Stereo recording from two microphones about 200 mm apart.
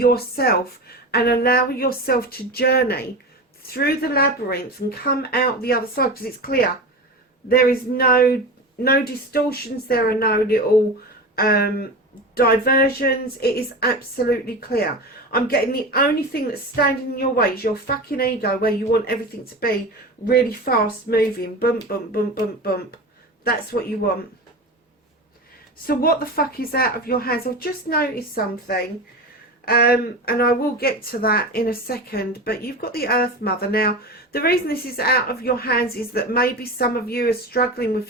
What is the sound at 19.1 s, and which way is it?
Speech, 50° left (ahead or behind).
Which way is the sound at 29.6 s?
50° left (ahead or behind).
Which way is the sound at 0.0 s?
50° left (ahead or behind).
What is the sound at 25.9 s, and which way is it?
Speech, 50° left (ahead or behind).